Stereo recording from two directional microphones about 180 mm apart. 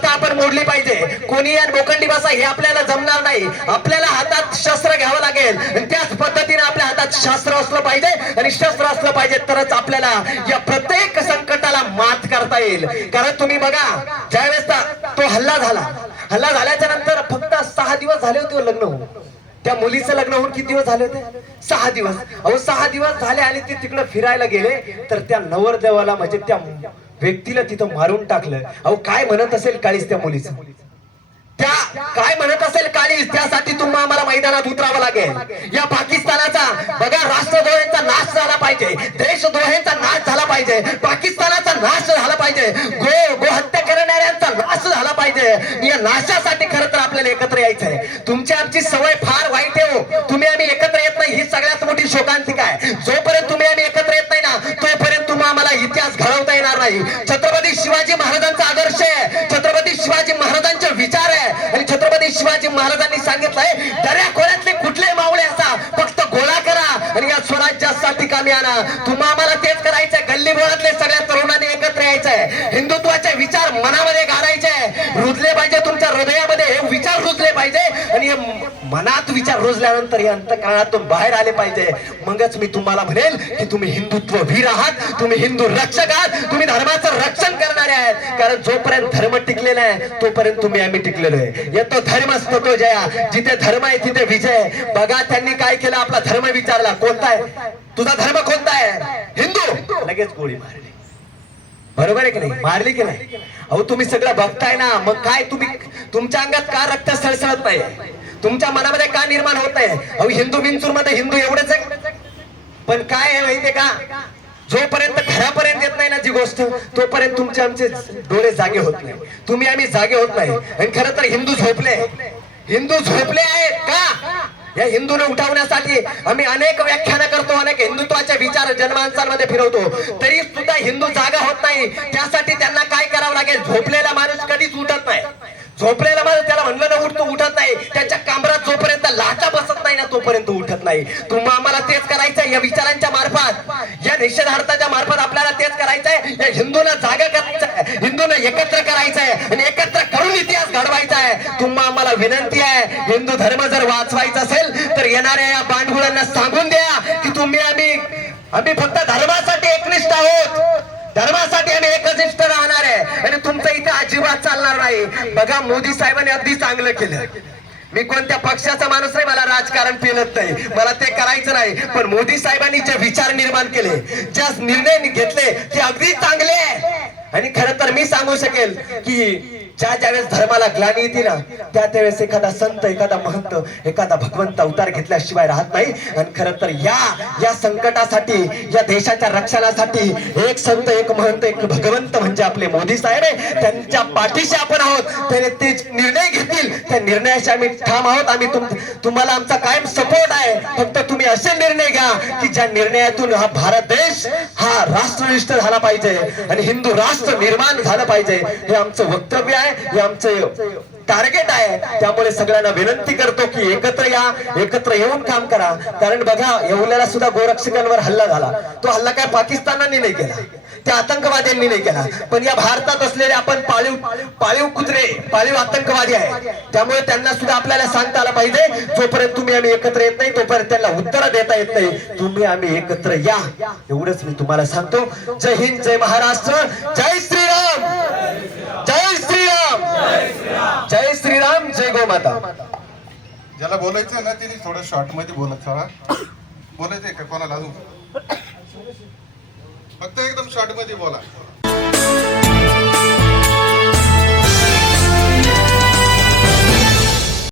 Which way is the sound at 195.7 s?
20° left (ahead or behind).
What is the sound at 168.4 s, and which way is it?
Music, 5° right (ahead or behind).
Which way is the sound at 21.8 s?
Centre (ahead or behind).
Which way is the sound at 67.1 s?
Centre (ahead or behind).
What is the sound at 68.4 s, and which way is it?
A man's voice, centre (ahead or behind).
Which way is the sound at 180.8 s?
20° left (ahead or behind).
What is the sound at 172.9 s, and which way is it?
Music, centre (ahead or behind).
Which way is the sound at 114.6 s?
Centre (ahead or behind).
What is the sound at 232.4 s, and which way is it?
A man's voice, 15° left (ahead or behind).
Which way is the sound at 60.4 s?
Centre (ahead or behind).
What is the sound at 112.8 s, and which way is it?
A man's voice, centre (ahead or behind).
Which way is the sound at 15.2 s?
Centre (ahead or behind).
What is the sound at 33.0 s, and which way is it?
Speech, centre (ahead or behind).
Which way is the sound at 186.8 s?
20° left (ahead or behind).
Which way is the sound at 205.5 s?
Centre (ahead or behind).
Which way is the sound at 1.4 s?
Centre (ahead or behind).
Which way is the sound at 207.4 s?
5° right (ahead or behind).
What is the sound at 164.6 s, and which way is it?
Music, 5° right (ahead or behind).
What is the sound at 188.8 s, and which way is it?
A man's voice, 15° left (ahead or behind).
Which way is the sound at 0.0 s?
Centre (ahead or behind).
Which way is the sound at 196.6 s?
15° left (ahead or behind).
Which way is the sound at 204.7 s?
20° left (ahead or behind).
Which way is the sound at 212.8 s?
Centre (ahead or behind).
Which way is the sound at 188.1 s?
Centre (ahead or behind).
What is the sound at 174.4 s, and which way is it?
Music, centre (ahead or behind).